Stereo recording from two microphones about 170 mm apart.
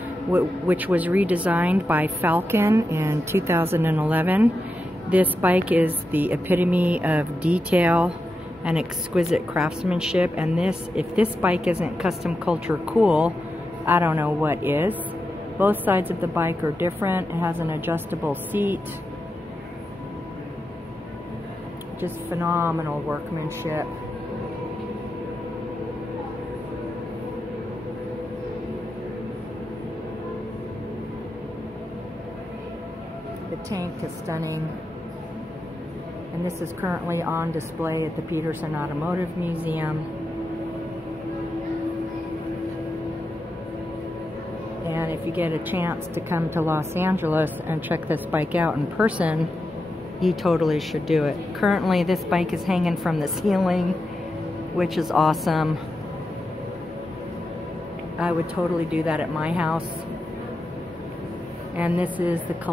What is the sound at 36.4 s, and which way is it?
A woman's voice, 15° right (ahead or behind).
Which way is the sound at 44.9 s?
15° right (ahead or behind).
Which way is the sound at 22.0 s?
15° right (ahead or behind).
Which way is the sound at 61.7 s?
10° right (ahead or behind).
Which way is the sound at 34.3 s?
20° right (ahead or behind).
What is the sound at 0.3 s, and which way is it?
A woman's voice, 10° right (ahead or behind).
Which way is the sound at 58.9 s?
5° right (ahead or behind).